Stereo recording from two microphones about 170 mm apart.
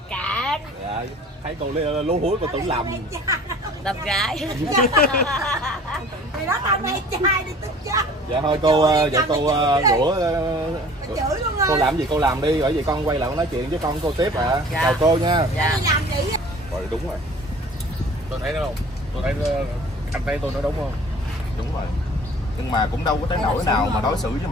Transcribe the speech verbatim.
Cạn. Dạ, thấy con lú húi con tưởng lầm. Làm gái. Thì đó tao mê trai đi tức chết. Dạ thôi cô, dạ cô rủa cô làm gì cô làm đi, bởi vì con quay lại con nói chuyện với con cô tiếp ạ. À. Dạ. Chào cô nha. Dạ. Rồi đúng rồi. Tôi thấy nó không? Tôi thấy anh thấy tôi nói đúng không? Đúng rồi. Nhưng mà cũng đâu có tới nỗi nào mà đối xử với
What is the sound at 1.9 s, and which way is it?
Speech, 40° right (ahead or behind).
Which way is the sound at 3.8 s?
5° left (ahead or behind).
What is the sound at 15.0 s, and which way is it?
Speech, 25° right (ahead or behind).